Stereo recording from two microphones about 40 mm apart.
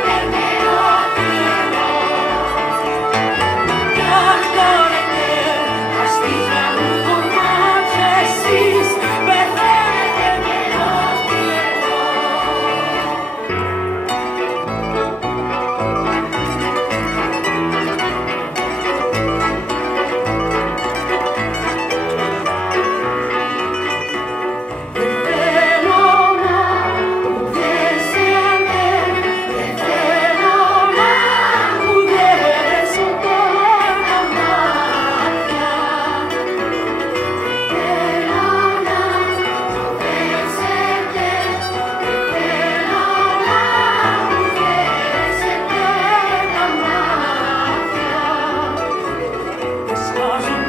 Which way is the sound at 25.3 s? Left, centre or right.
Left.